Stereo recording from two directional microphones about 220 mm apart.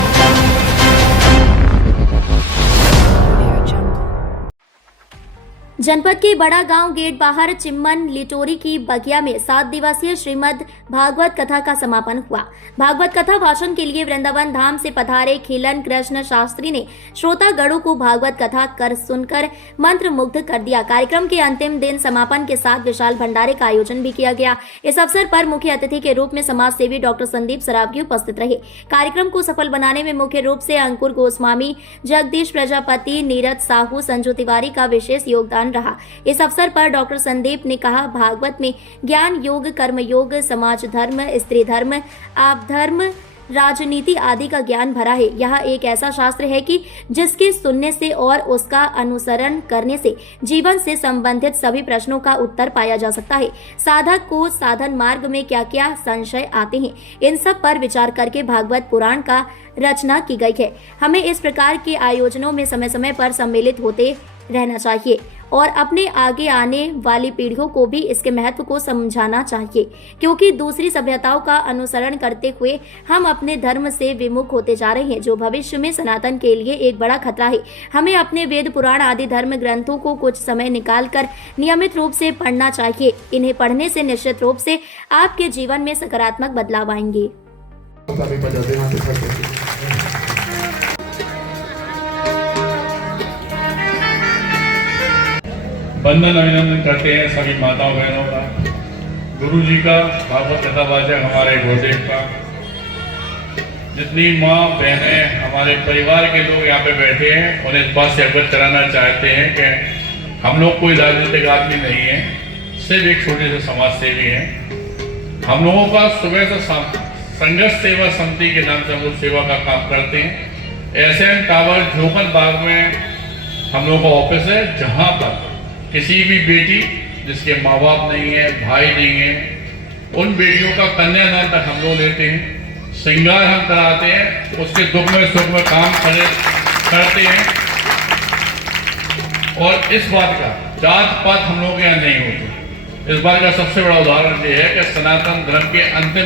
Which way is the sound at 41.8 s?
30° left (ahead or behind).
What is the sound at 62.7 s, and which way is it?
A woman's voice, 30° left (ahead or behind).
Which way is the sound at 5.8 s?
30° left (ahead or behind).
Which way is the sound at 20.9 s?
30° left (ahead or behind).